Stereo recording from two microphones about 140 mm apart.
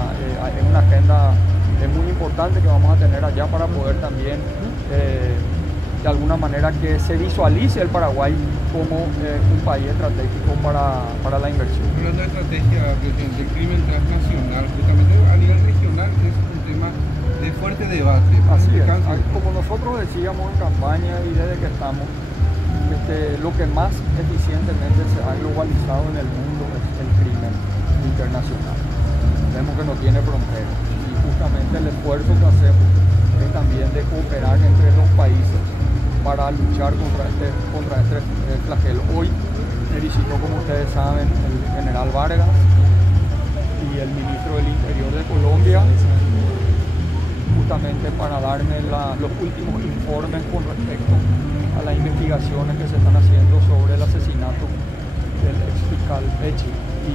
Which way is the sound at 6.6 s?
15° right (ahead or behind).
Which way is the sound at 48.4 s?
20° right (ahead or behind).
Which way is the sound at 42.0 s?
25° right (ahead or behind).